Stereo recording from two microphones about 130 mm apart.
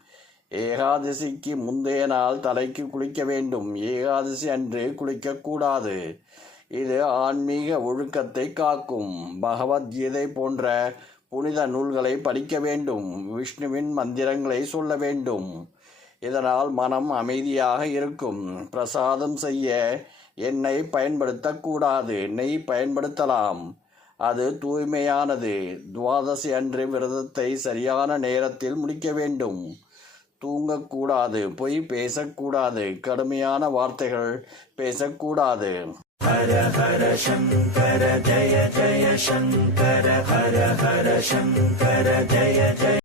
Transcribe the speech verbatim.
ஏகாதசிக்கு முந்தைய நாள் தலைக்கு குளிக்க வேண்டும். ஏகாதசி அன்று குளிக்கக்கூடாது. இது ஆன்மீக ஒழுக்கத்தை காக்கும். பகவத்கீதை போன்ற புனித நூல்களை படிக்க வேண்டும். விஷ்ணுவின் மந்திரங்களை சொல்ல வேண்டும். இதனால் மனம் அமைதியாக இருக்கும். பிரசாதம் செய்ய எண்ணெய் பயன்படுத்தக்கூடாது. நெய் பயன்படுத்தலாம். அது தூய்மையானது. துவாதசி அன்று விரதத்தை சரியான நேரத்தில் முடிக்க வேண்டும். தூங்கக்கூடாது. பொய் பேசக்கூடாது. கடுமையான வார்த்தைகள் பேசக்கூடாது. ஹர ஹர சங்கர ஜய ஜய சங்கர ஹர ஹர சங்கர ஜய ஜய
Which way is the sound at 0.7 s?
15° right (ahead or behind).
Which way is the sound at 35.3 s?
10° right (ahead or behind).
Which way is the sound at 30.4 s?
5° right (ahead or behind).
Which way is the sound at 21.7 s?
5° right (ahead or behind).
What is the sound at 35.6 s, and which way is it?
Speech, 30° right (ahead or behind).